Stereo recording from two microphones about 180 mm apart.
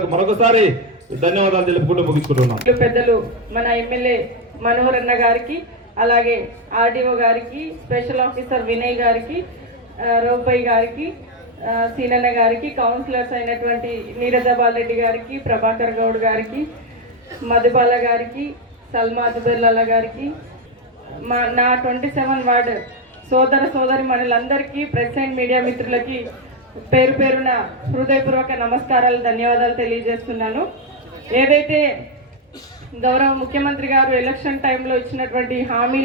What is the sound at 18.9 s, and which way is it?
A woman's voice, 45° right (ahead or behind).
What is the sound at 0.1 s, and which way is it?
A man's voice, 40° right (ahead or behind).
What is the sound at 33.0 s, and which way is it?
A woman's voice, 45° right (ahead or behind).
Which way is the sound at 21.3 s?
45° right (ahead or behind).